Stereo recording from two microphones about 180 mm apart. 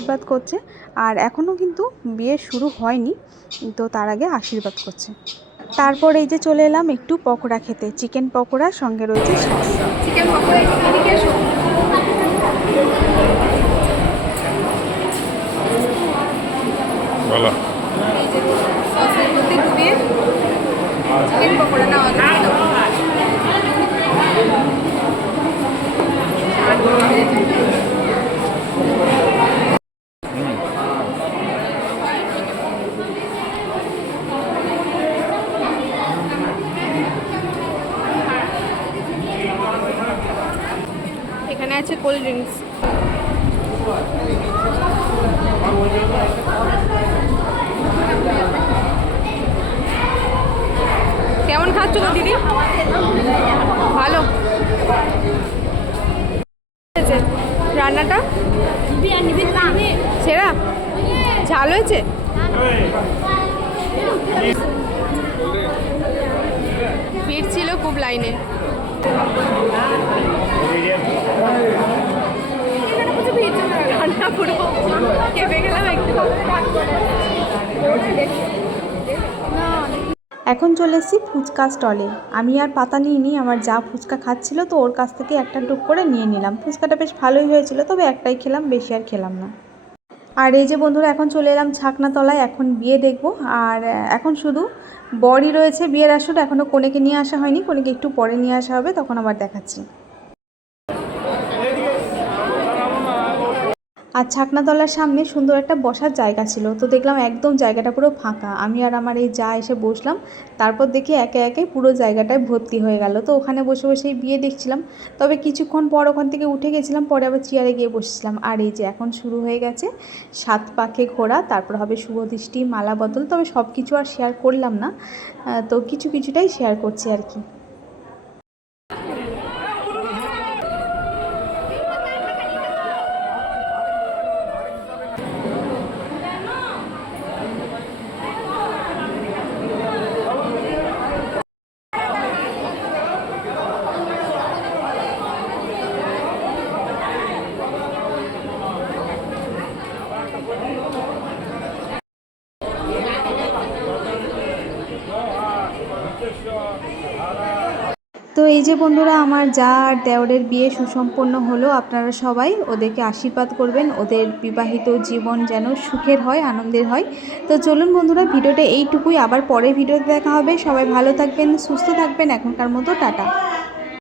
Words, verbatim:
আশীর্বাদ করছে। আর এখনও কিন্তু বিয়ে শুরু হয়নি, তো তার আগে আশীর্বাদ করছে। তারপর এই যে চলে এলাম একটু পকোড়া খেতে, চিকেন পকোড়া, সঙ্গে রয়েছে চিকেন পকোড়া। চিকেন পকোড়া না এখানে আছে কোল্ড ড্রিঙ্কস। কেমন খাচ্ছ গো দিদি? ভালো রান্নাটা? সেরা ঝাল হয়েছে? ভিড় ছিল খুব লাইনে। রান্না পুরো কেঁপে গেলাম একটু। এখন চলে এসেছি ফুচকা স্টলে। আমি আর পাতা নিইনি, আমার যা ফুচকা খাচ্ছিল তো ওর কাছ থেকে একটা টুক করে নিয়ে নিলাম। ফুচকাটা বেশ ভালোই হয়েছিল, তবে একটাই খেলাম, বেশি আর খেলাম না। আর এই যে বন্ধুরা এখন চলে এলাম ছাকনাতলায়, এখন বিয়ে দেখব। আর এখন শুধু বরই রয়েছে বিয়ের আসরে, এখনও কনেকে নিয়ে আসা হয়নি, কনেকে একটু পরে নিয়ে আসা হবে, তখন আবার দেখাচ্ছি। আর ছাকনাতলার সামনে সুন্দর একটা বসার জায়গা ছিল, তো দেখলাম একদম জায়গাটা পুরো ফাঁকা। আমি আর আমার এই যা এসে বসলাম, তারপর দেখি একে একে পুরো জায়গাটায় ভর্তি হয়ে গেল। তো ওখানে বসে বসেই বিয়ে দেখছিলাম, তবে কিছুক্ষণ পর ওখান থেকে উঠে গেছিলাম, পরে আবার চেয়ারে গিয়ে বসেছিলাম। আর এই যে এখন শুরু হয়ে গেছে সাত পাকে ঘোরা, তারপর হবে শুভদৃষ্টি, মালা বদল। তবে সব কিছু আর শেয়ার করলাম না, তো কিছু কিছুটাই শেয়ার করছি আর কি। তো এই যে বন্ধুরা আমার যা আর দেওরের বিয়ে সুসম্পন্ন হলো। আপনারা সবাই ওদেরকে আশীর্বাদ করবেন, ওদের বিবাহিত জীবন যেন সুখের হয়, আনন্দের হয়। তো চলুন বন্ধুরা, ভিডিওটা এইটুকুই, আবার পরের ভিডিওতে দেখা হবে। সবাই ভালো থাকবেন, সুস্থ থাকবেন, এখনকার মতো টাটা।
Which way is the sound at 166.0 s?
20° right (ahead or behind).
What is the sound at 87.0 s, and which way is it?
A woman's voice, 15° right (ahead or behind).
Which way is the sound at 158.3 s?
20° right (ahead or behind).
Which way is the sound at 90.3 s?
15° right (ahead or behind).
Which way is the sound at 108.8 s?
20° right (ahead or behind).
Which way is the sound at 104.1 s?
20° right (ahead or behind).